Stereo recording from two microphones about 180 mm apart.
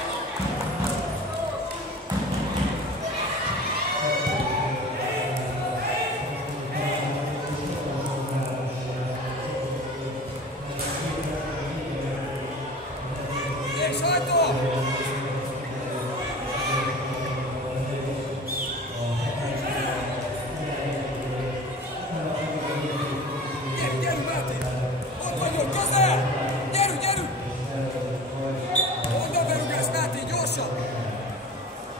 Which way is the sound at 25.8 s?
40° left (ahead or behind).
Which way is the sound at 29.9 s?
70° left (ahead or behind).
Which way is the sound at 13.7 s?
70° left (ahead or behind).